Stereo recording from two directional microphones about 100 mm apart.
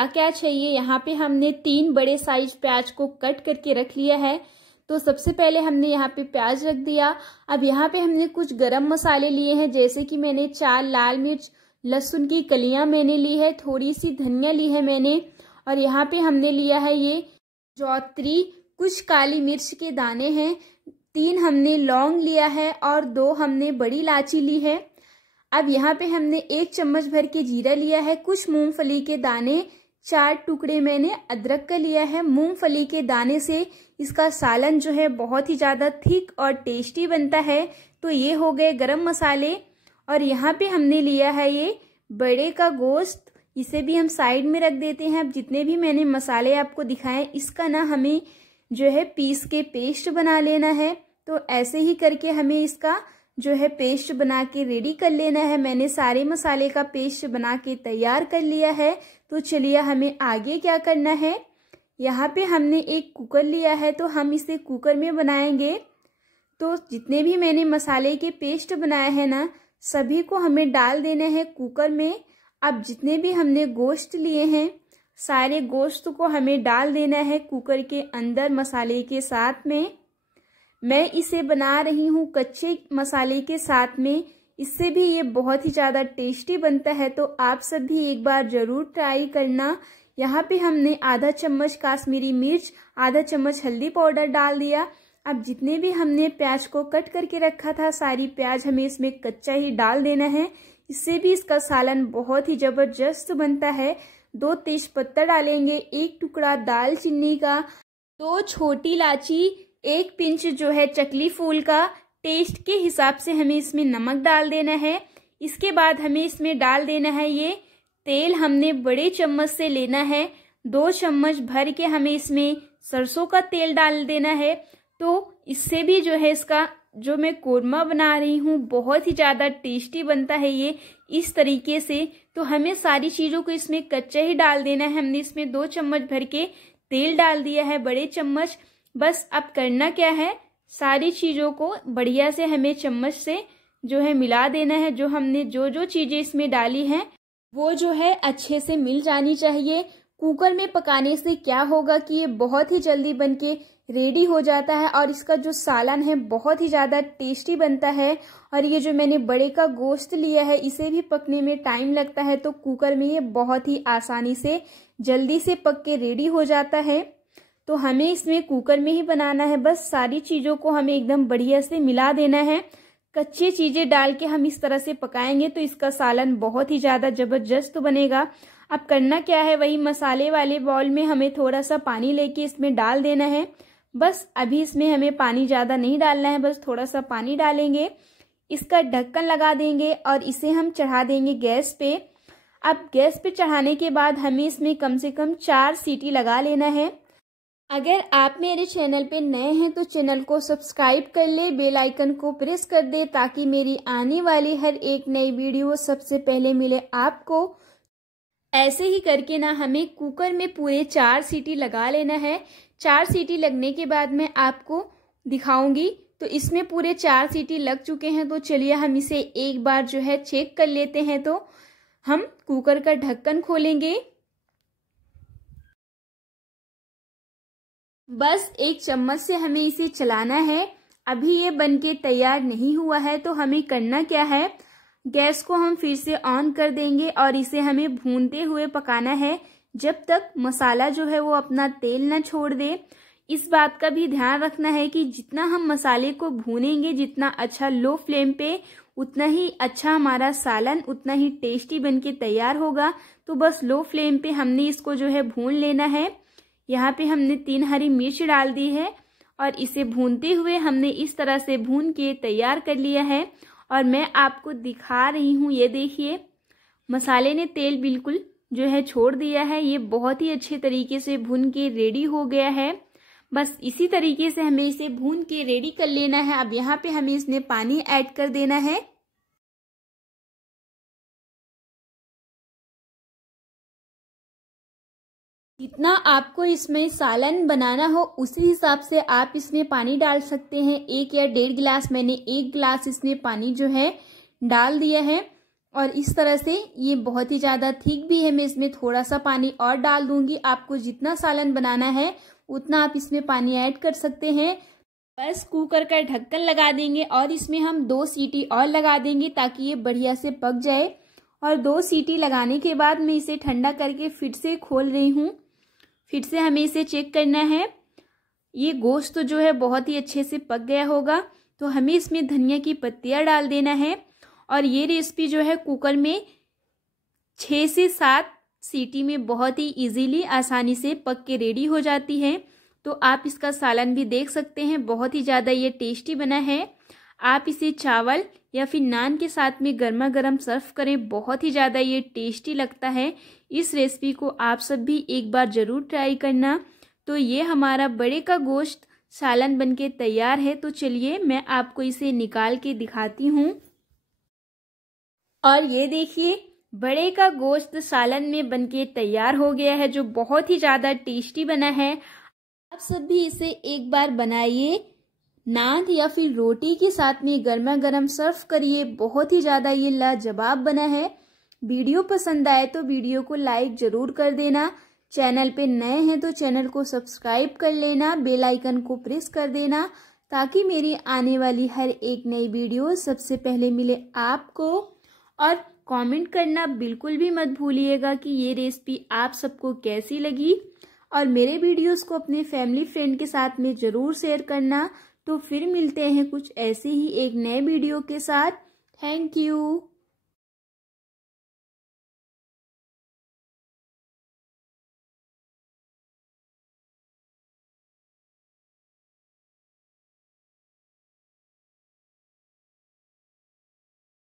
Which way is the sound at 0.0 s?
55° right (ahead or behind).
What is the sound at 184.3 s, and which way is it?
A woman's voice, 20° right (ahead or behind).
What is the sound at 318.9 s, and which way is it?
A woman's voice, centre (ahead or behind).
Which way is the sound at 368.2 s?
35° right (ahead or behind).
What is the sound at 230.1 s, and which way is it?
A woman's voice, 35° right (ahead or behind).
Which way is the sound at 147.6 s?
70° right (ahead or behind).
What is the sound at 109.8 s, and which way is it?
A woman's voice, 35° right (ahead or behind).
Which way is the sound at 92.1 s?
25° right (ahead or behind).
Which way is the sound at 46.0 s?
20° right (ahead or behind).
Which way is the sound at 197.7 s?
70° right (ahead or behind).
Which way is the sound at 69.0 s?
35° right (ahead or behind).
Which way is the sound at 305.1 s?
80° right.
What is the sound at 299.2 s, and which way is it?
A woman's voice, 40° right (ahead or behind).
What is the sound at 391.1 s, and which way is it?
A woman's voice, 30° right (ahead or behind).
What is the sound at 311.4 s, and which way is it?
A woman's voice, 25° right (ahead or behind).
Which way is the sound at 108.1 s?
85° right.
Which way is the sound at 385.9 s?
20° right (ahead or behind).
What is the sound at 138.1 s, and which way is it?
A woman's voice, 15° right (ahead or behind).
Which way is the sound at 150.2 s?
35° right (ahead or behind).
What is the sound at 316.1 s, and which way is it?
A woman's voice, 5° right (ahead or behind).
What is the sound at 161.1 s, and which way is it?
A woman's voice, 30° right (ahead or behind).